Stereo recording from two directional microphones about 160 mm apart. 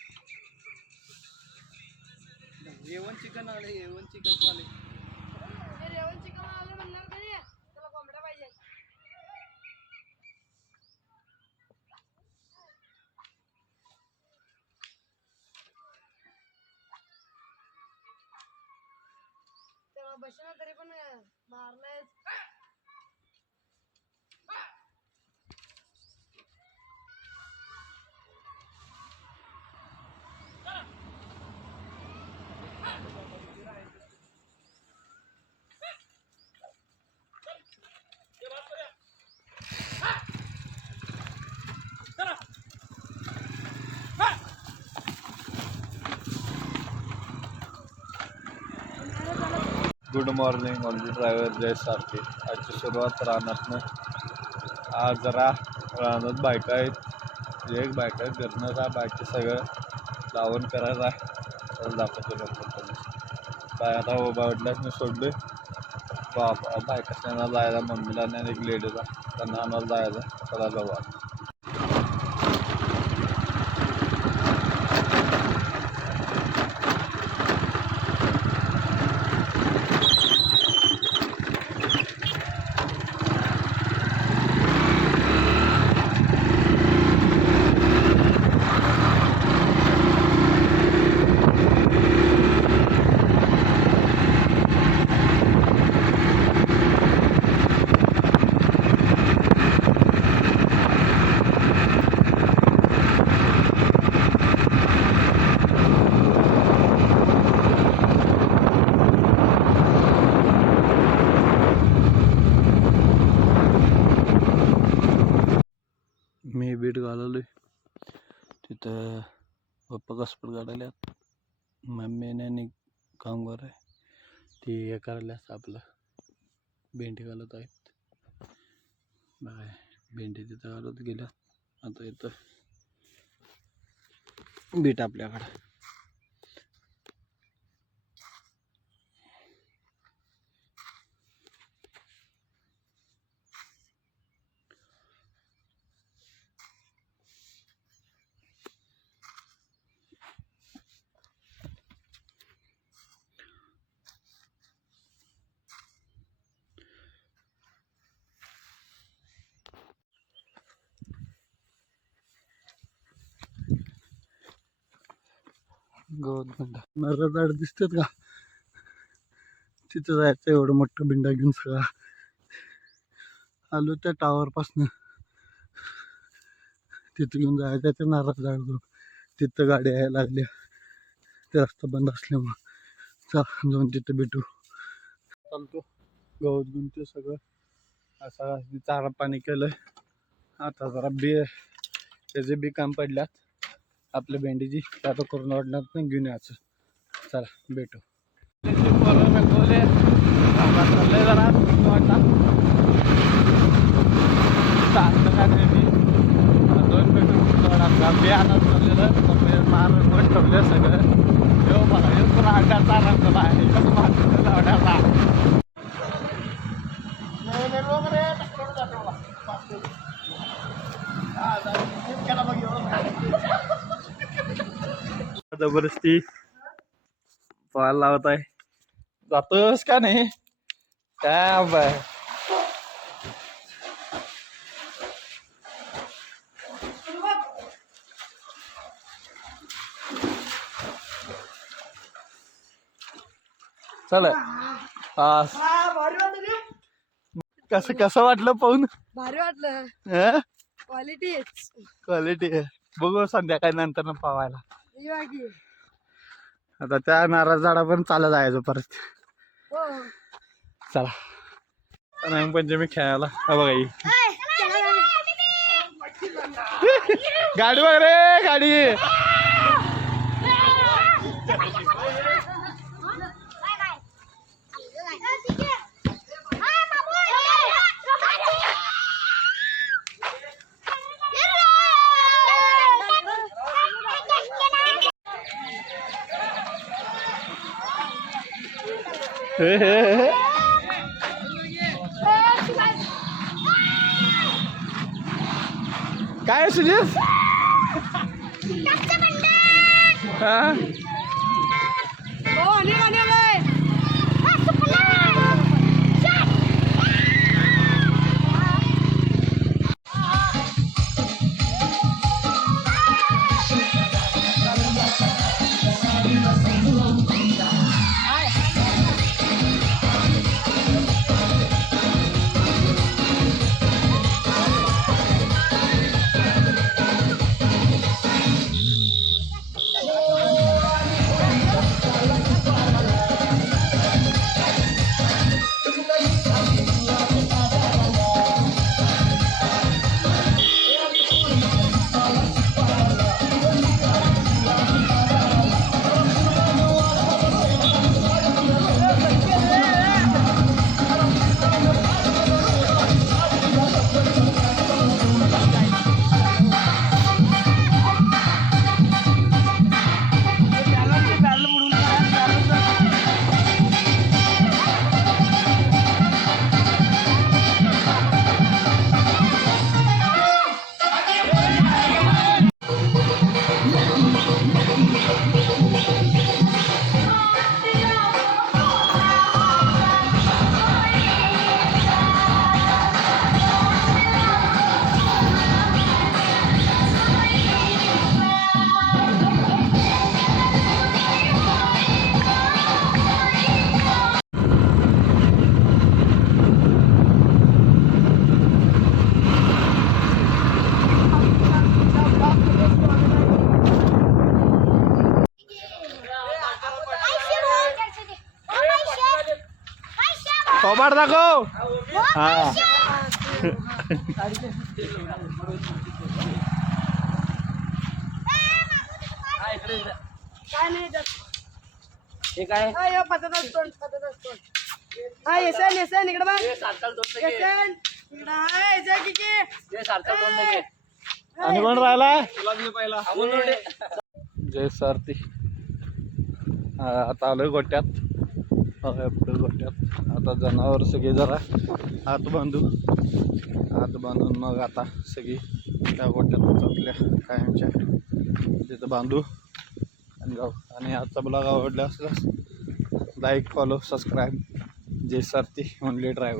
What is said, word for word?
A1 chicken आले A1 chicken आले A1 chicken आले म्हणणार का नाही त्याला कोंबड्या पाहिजे त्याला बसना तरी पण मारलाय good morning all the driver जय सारथी. आजची सुरुवात रानातनं. आज जरा रानात बायका आहेत जे एक बायका आहेत घरनं जा बायके सगळं लावण करायचं आहे तर दाखवतो लवकर. बाय आता बावडल्याच मी सोडले बाबा बायका त्यांना जायला मम्मीला आणि एक लेडीला त्यांना आम्हाला जायचं चला जाऊ. मी बीट घालवलो तिथं पप्पा कसपट काढायल्यात मम्मीने कामगार आहे ती हे करायल्यात आपलं भेंडी घालत आहेत. बाय भेंडी तिथं घालत गेल्यात आता इथं बीट आपल्याकडं. नारळ झाड दिसतात का तिथं जायचं एवढं मोठं बिंडा घेऊन सगळा आलो त्या टावर पासन तिथं घेऊन जायचं त्या नारळ झाड तिथं गाड्या यायला लागल्या ते रस्ता बंद असल्यामुळं चा जाऊन तिथं भेटू. चालतो गवत घेऊन ते सगळं असं चारा पाणी केलं. आता जरा बी त्याचे बी काम पडल्यात आपल्या भेंडीची आता करून वाढणार नाही घेऊन यायचं. चला भेटू. जरा दोन भेटू बियाणं ठेवलेलं महाराष्ट्र ठेवलं सगळं येऊ मला येऊ अंड्याचा रंग आहे कसं मारलेलं अंड्याचा जबरदस्ती पाहायला लावत आहे. जातोस का नाही काय बाय चल कसं कसं वाटलं पाहून? भारी वाटलं. क्वालिटी क्वालिटी बघू संध्याकाळी नंतर न पावायला. आता त्या नारळ झाडा पण चालत जायचं परत. चला रंगपंचमी खेळायला. बघा ही गाडी वगैरे गाडी काय सुजित? हा कबाड दाखव. हा हे काय पताचाच तोंड पताचाच तोंड. हा येसन येसन इकडे बघ. येसन इकडे हाय जा की की जे सारखा तोंड नाही. आणि कोण राहिला? तुला मी पहिला अमोल नोडे. जय सारथी. आता आलोय गोट्यात. पुढे गोट्यात आता जनावर सगळे जरा हात बांधू हात बांधून मग आता सगळी त्या गोट्यातच आपल्या कायमच्या तिथं बांधू आणि जाऊ. आणि आजचा ब्लॉग आवडला असल्यास लाईक फॉलो सबस्क्राईब. जय सारथी ओनली ड्रायव्हर.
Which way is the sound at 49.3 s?
25° left (ahead or behind).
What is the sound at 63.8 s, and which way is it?
Speech, 15° right (ahead or behind).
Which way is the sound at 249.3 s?
35° right (ahead or behind).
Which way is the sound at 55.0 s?
15° right (ahead or behind).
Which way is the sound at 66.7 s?
20° right (ahead or behind).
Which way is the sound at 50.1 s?
15° right (ahead or behind).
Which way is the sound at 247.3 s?
Centre (ahead or behind).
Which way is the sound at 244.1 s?
20° right (ahead or behind).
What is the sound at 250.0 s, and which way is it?
Speech, 5° right (ahead or behind).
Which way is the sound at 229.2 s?
20° right (ahead or behind).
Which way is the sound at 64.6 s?
30° right (ahead or behind).